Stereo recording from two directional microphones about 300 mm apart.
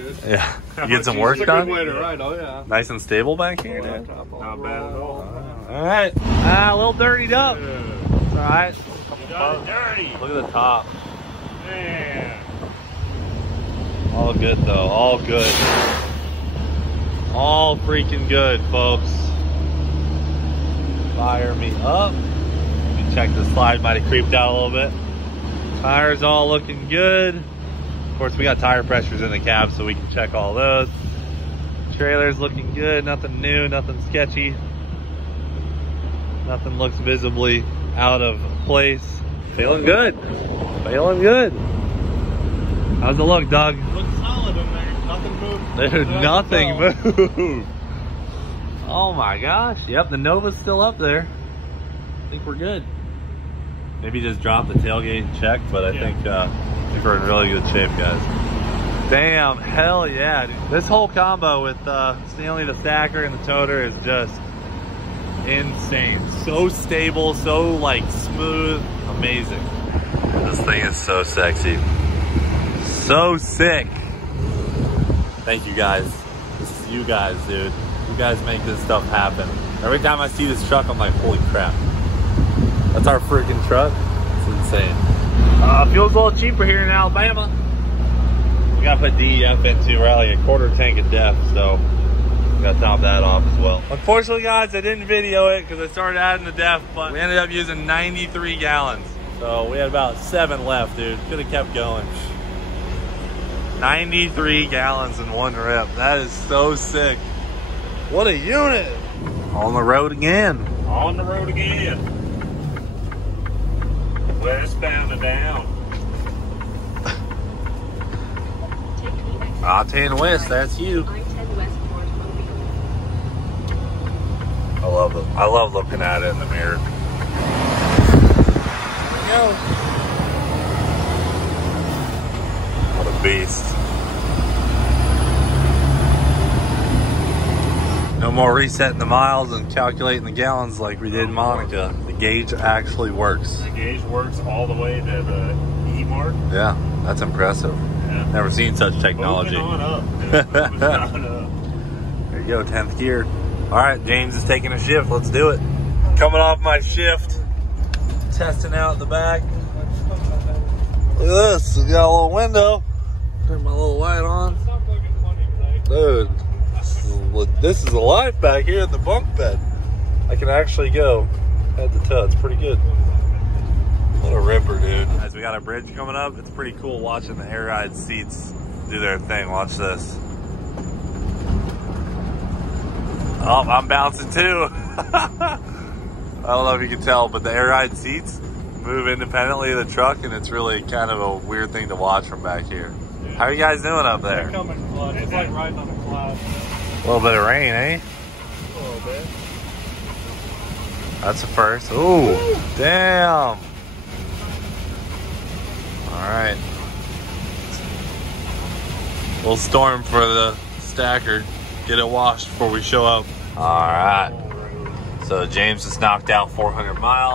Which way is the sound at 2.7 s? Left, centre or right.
Centre.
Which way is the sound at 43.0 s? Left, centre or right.
Centre.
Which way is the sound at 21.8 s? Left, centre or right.
Centre.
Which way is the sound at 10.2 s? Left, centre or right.
Centre.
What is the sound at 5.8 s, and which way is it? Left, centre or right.
Speech, centre.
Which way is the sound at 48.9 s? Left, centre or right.
Centre.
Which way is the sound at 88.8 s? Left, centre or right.
Centre.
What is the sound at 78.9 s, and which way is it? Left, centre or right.
Speech, centre.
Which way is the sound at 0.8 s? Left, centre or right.
Centre.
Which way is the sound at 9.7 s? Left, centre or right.
Centre.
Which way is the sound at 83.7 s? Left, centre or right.
Centre.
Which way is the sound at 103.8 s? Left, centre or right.
Centre.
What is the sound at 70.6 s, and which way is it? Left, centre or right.
Speech, centre.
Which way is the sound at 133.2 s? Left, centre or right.
Centre.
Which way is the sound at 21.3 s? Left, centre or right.
Centre.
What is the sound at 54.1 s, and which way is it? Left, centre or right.
Speech, centre.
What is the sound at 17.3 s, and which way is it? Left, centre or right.
Speech, centre.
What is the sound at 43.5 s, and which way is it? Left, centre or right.
Speech, centre.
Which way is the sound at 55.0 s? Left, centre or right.
Centre.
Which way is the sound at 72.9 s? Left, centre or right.
Centre.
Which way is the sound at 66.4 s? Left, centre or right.
Centre.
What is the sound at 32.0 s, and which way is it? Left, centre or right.
Speech, centre.